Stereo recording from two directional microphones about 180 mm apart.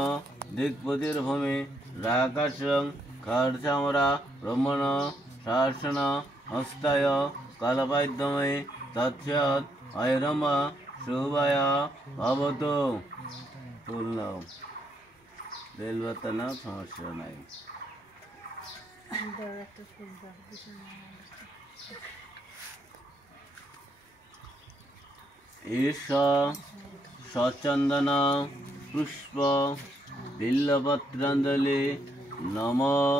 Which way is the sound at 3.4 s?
20° left (ahead or behind).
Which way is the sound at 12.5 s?
25° left (ahead or behind).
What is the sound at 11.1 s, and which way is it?
Speech, 10° left (ahead or behind).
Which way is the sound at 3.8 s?
5° left (ahead or behind).